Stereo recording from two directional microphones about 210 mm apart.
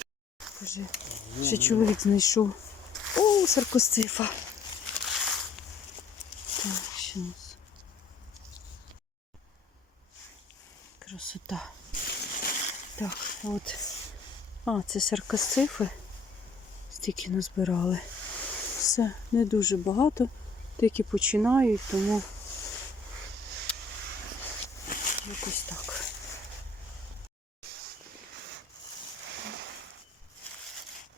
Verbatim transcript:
Вже ще чоловік знайшов. О, саркоцифа. Так, що у нас? Красота. Так, от. А, це саркоцифи. Стільки назбирали. Все, не дуже багато. Тільки починають, тому якось так.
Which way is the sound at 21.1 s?
5° right (ahead or behind).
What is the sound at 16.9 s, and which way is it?
Speech, 70° left (ahead or behind).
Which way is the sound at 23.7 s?
5° left (ahead or behind).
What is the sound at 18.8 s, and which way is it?
Speech, 15° left (ahead or behind).